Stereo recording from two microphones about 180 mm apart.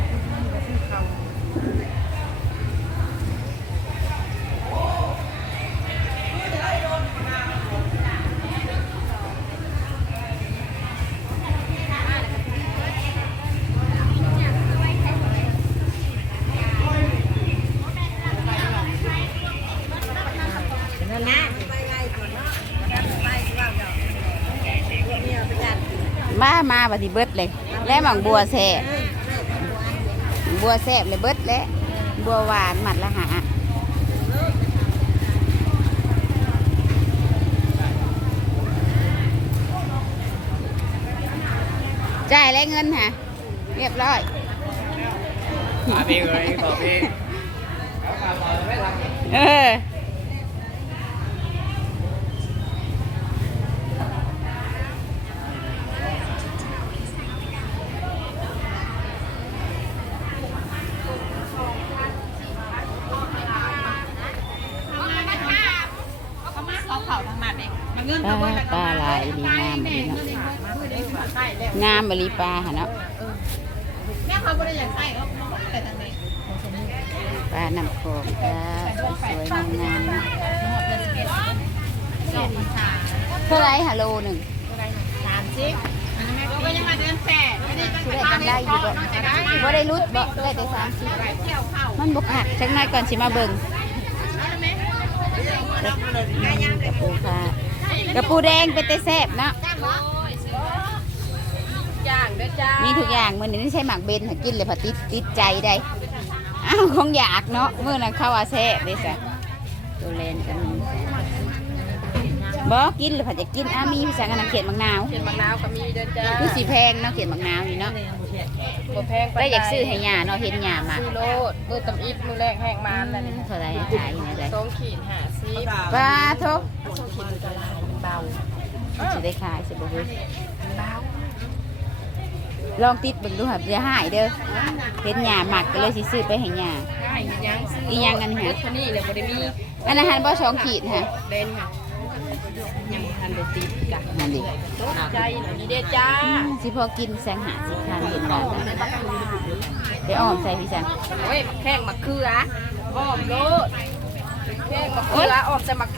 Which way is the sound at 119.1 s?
Centre (ahead or behind).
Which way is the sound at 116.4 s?
20° left (ahead or behind).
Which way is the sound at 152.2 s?
5° right (ahead or behind).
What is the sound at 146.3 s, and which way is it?
Speech, 15° left (ahead or behind).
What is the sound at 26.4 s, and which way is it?
Speech, 15° left (ahead or behind).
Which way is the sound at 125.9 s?
5° left (ahead or behind).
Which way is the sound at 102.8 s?
5° left (ahead or behind).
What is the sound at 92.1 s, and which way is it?
Speech, 10° left (ahead or behind).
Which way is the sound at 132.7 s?
10° left (ahead or behind).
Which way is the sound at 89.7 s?
20° left (ahead or behind).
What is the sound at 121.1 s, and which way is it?
Speech, 25° left (ahead or behind).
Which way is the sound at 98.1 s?
10° left (ahead or behind).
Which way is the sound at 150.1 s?
10° left (ahead or behind).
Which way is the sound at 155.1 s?
10° left (ahead or behind).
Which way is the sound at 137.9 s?
10° left (ahead or behind).